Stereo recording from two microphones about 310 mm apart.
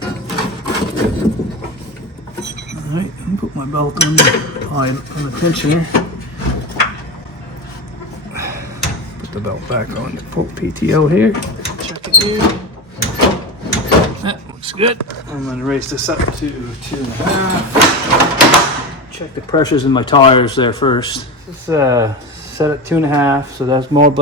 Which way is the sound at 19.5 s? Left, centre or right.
Centre.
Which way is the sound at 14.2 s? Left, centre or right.
Centre.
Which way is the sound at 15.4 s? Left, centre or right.
Centre.